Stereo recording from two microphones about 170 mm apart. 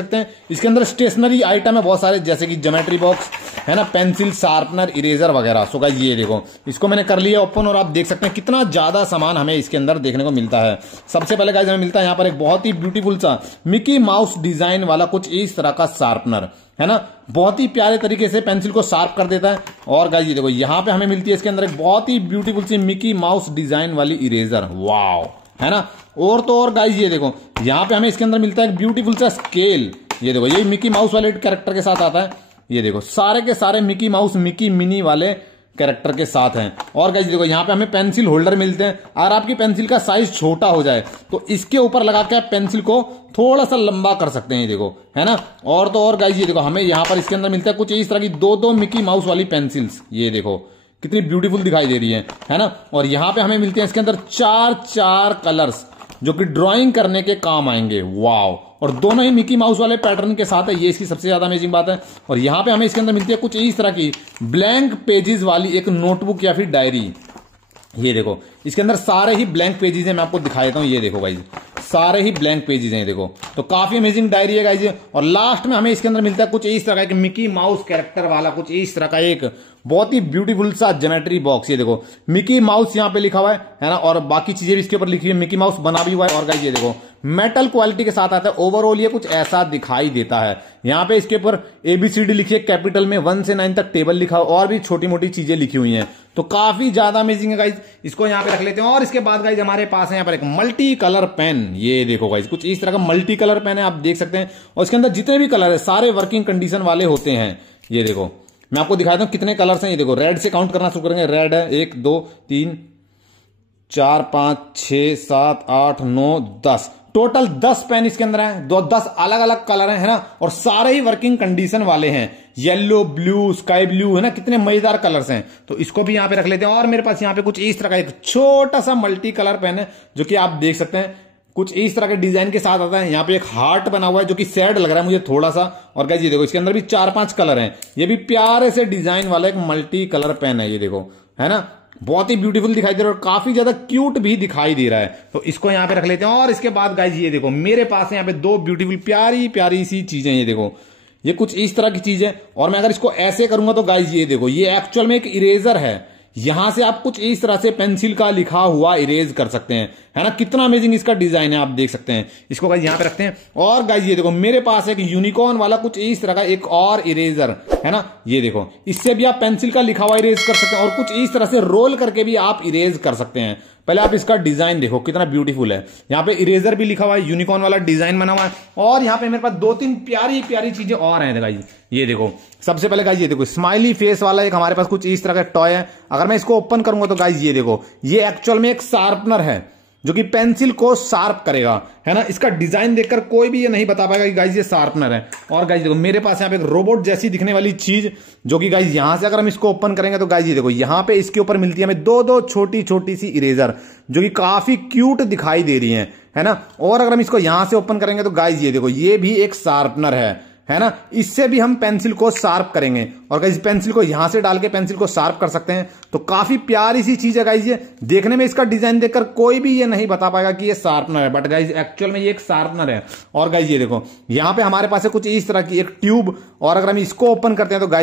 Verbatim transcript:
सकते हैं। इसके अंदर स्टेशनरी आइटम है बहुत सारे, जैसे कि ज्योमेट्री बॉक्स है ना, पेंसिल, शार्पनर, इरेजर वगैरह। सो गाइस ये देखो, इसको मैंने कर लिया ओपन और आप देख सकते हैं कितना ज्यादा सामान हमें इसके अंदर देखने को मिलता है। सबसे पहले गाइस हमें मिलता है यहाँ पर एक बहुत ही ब्यूटीफुल सा मिकी माउस डिजाइन वाला कुछ इस तरह का शार्पनर है ना, बहुत ही प्यारे तरीके से पेंसिल को शार्प कर देता है। और गाइस ये देखो यहाँ पे हमें मिलती है इसके अंदर एक बहुत ही ब्यूटीफुल सी मिकी माउस डिजाइन वाली इरेजर, वाव है ना। और तो और गाइस ये देखो यहाँ पे हमें इसके अंदर मिलता है एक ब्यूटीफुल सा स्केल। ये देखो ये मिकी माउस वाले कैरेक्टर के साथ आता है। ये देखो सारे के सारे मिकी माउस मिकी मिनी वाले कैरेक्टर के साथ हैं। और गाइस देखो यहाँ पे हमें पेंसिल होल्डर मिलते हैं। अगर आपकी पेंसिल का साइज छोटा हो जाए तो इसके ऊपर लगा के आप पेंसिल को थोड़ा सा लंबा कर सकते हैं, ये देखो है ना। और तो और गाइस ये देखो हमें यहाँ पर इसके अंदर मिलता है कुछ इस तरह की दो दो मिकी माउस वाली पेंसिल्स। ये देखो कितनी ब्यूटीफुल दिखाई दे रही है, है ना। और यहाँ पे हमें मिलते हैं इसके अंदर चार चार कलर्स जो कि ड्राइंग करने के काम आएंगे, वाव। और दोनों ही मिकी माउस वाले पैटर्न के साथ है, ये इसकी सबसे ज्यादा अमेजिंग बात है। और यहाँ पे हमें इसके अंदर मिलती है कुछ इस तरह की ब्लैंक पेजेस वाली एक नोटबुक या फिर डायरी। ये देखो इसके अंदर सारे ही ब्लैंक पेजेस हैं, मैं आपको दिखा देता हूं। ये देखो गाइस सारे ही ब्लैंक पेजेस हैं, देखो तो काफी अमेजिंग डायरी है गाइस। और लास्ट में हमें इसके अंदर मिलता है कुछ इस तरह का एक मिकी माउस कैरेक्टर वाला कुछ इस तरह का एक बहुत ही ब्यूटीफुल सा ज्योमेट्री बॉक्स। ये देखो मिकी माउस यहाँ पे लिखा हुआ है, है ना, और बाकी चीजें भी इसके ऊपर लिखी है, मिकी माउस बना भी हुआ है। और गाइस ये देखो मेटल क्वालिटी के साथ आता है। ओवरऑल ये कुछ ऐसा दिखाई देता है। यहाँ पे इसके ऊपर एबीसीडी लिखी है कैपिटल में, वन से नाइन तक टेबल लिखा है और भी छोटी मोटी चीजें लिखी हुई हैं। तो काफी ज्यादा अमेजिंग है गाइस, इसको यहाँ पे रख लेते हैं। और इसके बाद गाइस हमारे पास है यहाँ पर एक मल्टी कलर पेन। ये देखो गाइस कुछ इस तरह का मल्टी कलर पेन है, आप देख सकते हैं। और इसके अंदर जितने भी कलर है सारे वर्किंग कंडीशन वाले होते हैं। ये देखो मैं आपको दिखाता हूं कितने कलर्स हैं। ये देखो रेड से काउंट करना शुरू करेंगे। रेड है एक दो तीन चार पांच छह सात आठ नौ दस, टोटल दस पेन इसके अंदर है। दो दस अलग अलग कलर है ना, और सारे ही वर्किंग कंडीशन वाले हैं। येलो, ब्लू, स्काई ब्लू है ना, कितने मजेदार कलर्स हैं। तो इसको भी यहां पे रख लेते हैं। और मेरे पास यहां पे कुछ इस तरह का एक छोटा सा मल्टी कलर पेन है जो कि आप देख सकते हैं कुछ इस तरह के डिजाइन के साथ आता है। यहाँ पे एक हार्ट बना हुआ है जो कि सैड लग रहा है मुझे थोड़ा सा। और गाइस ये देखो इसके अंदर भी चार पांच कलर हैं। ये भी प्यारे से डिजाइन वाला एक मल्टी कलर पेन है, ये देखो है ना, बहुत ही ब्यूटीफुल दिखाई दे रहा है और काफी ज्यादा क्यूट भी दिखाई दे रहा है। तो इसको यहाँ पे रख लेते हैं। और इसके बाद गाइस ये देखो मेरे पास है यहाँ पे दो ब्यूटीफुल प्यारी प्यारी सी चीजें। ये देखो ये कुछ इस तरह की चीज है। और मैं अगर इसको ऐसे करूंगा तो गाइस ये देखो ये एक्चुअल में एक इरेजर है। यहां से आप कुछ इस तरह से पेंसिल का लिखा हुआ इरेज कर सकते हैं, है ना। कितना अमेजिंग इसका डिजाइन है, आप देख सकते हैं। इसको गाइस यहां पे रखते हैं। और गाइस ये देखो मेरे पास एक यूनिकॉर्न वाला कुछ इस तरह का एक और इरेजर है ना। ये देखो इससे भी आप पेंसिल का लिखा हुआ इरेज कर सकते हैं और कुछ इस तरह से रोल करके भी आप इरेज कर सकते हैं। पहले आप इसका डिजाइन देखो कितना ब्यूटीफुल है। यहाँ पे इरेजर भी लिखा हुआ है, यूनिकॉर्न वाला डिजाइन बना हुआ है। और यहाँ पे मेरे पास दो तीन प्यारी प्यारी चीजें और हैं गाइस। ये देखो सबसे पहले गाइस ये देखो स्माइली फेस वाला एक हमारे पास कुछ इस तरह का टॉय है। अगर मैं इसको ओपन करूंगा तो गाइस ये देखो ये एक्चुअल में एक शार्पनर है जो कि पेंसिल को शार्प करेगा, है ना। इसका डिजाइन देखकर कोई भी ये नहीं बता पाएगा कि गाइस ये शार्पनर है। और गाइस देखो मेरे पास यहाँ पे एक रोबोट जैसी दिखने वाली चीज जो कि गाइस यहां से अगर हम इसको ओपन करेंगे तो गाइस ये देखो यहाँ पे इसके ऊपर मिलती है हमें दो दो छोटी छोटी सी इरेजर जो कि काफी क्यूट दिखाई दे रही है, है ना। और अगर हम इसको यहां से ओपन करेंगे तो गाइस ये देखो ये भी एक शार्पनर है, है ना। इससे भी हम पेंसिल को शार्प करेंगे और गाइस पेंसिल को यहां से डाल के पेंसिल को शार्प कर सकते हैं। तो काफी प्यारी सी चीज है गाइस। ये देखने में इसका डिजाइन देखकर कोई भी ये नहीं बता पाएगा कि ये शार्पनर है, बट गाइस एक्चुअल में ये एक शार्पनर है। और गाइस ये देखो यहाँ पे हमारे पास है कुछ इस तरह की एक ट्यूब। और अगर हम इसको ओपन करते हैं तो गाइस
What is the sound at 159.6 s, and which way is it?
A man's voice, 40° left (ahead or behind).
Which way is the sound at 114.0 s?
35° left (ahead or behind).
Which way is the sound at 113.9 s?
35° left (ahead or behind).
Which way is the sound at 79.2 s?
40° left (ahead or behind).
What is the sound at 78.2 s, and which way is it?
A man's voice, 65° left (ahead or behind).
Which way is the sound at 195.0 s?
85° right.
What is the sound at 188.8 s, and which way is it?
A man's voice, 40° right (ahead or behind).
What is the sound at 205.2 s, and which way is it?
A man's voice, 20° right (ahead or behind).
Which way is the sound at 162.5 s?
90° left.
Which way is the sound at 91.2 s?
25° left (ahead or behind).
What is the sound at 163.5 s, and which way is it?
A man's voice, 45° left (ahead or behind).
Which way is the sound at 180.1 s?
40° right (ahead or behind).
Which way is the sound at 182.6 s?
35° right (ahead or behind).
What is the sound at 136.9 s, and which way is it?
Speech, 35° left (ahead or behind).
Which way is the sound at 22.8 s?
30° left (ahead or behind).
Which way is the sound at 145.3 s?
90° left.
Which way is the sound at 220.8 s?
40° right (ahead or behind).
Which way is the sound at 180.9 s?
85° right.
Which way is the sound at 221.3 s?
80° right.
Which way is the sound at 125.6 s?
90° left.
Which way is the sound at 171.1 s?
35° left (ahead or behind).